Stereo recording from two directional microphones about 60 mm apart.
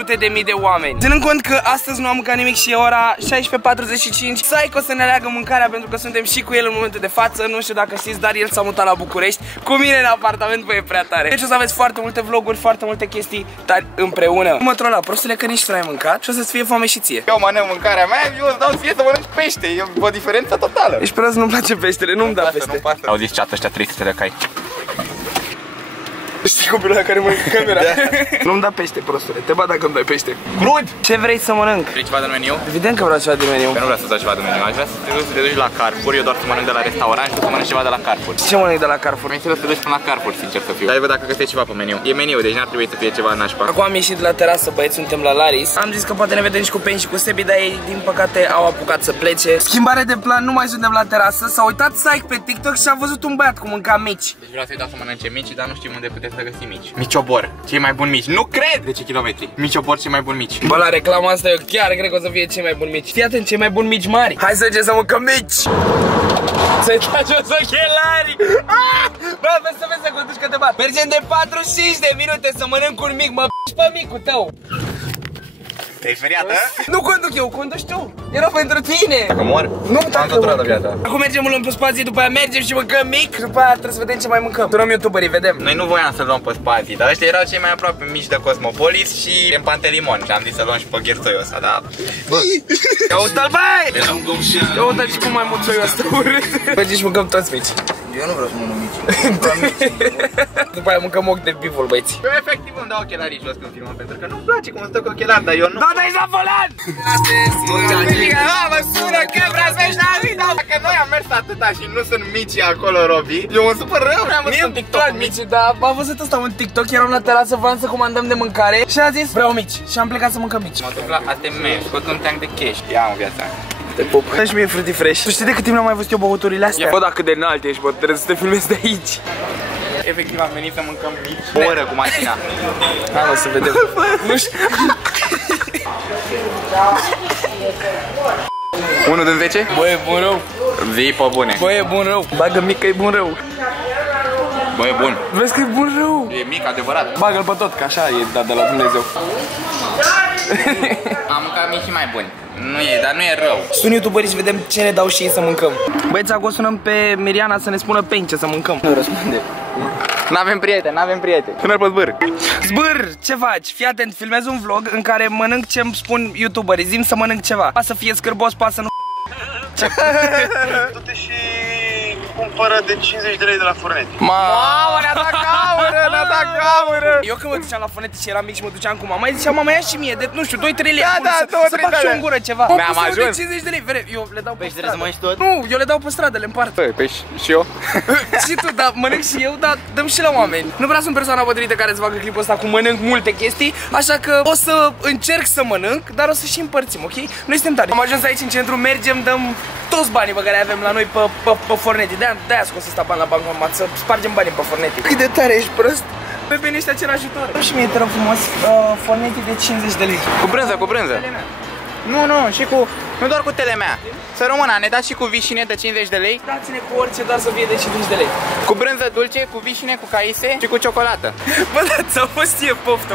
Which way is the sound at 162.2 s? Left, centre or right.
Centre.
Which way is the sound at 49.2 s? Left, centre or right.
Centre.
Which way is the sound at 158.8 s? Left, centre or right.
Right.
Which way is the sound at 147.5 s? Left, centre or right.
Left.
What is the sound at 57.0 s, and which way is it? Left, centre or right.
Music, centre.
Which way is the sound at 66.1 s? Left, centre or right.
Right.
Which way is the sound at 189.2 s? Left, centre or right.
Centre.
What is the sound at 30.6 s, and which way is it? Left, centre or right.
Speech, right.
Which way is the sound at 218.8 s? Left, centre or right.
Left.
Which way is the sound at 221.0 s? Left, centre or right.
Left.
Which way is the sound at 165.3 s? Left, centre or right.
Centre.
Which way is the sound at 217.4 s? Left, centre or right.
Centre.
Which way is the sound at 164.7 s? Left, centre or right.
Right.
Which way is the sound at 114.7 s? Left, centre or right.
Centre.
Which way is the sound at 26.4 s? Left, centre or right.
Left.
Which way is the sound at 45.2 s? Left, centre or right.
Centre.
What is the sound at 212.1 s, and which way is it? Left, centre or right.
Speech, left.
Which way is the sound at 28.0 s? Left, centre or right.
Left.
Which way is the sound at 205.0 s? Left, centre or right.
Centre.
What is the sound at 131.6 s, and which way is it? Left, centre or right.
Speech, centre.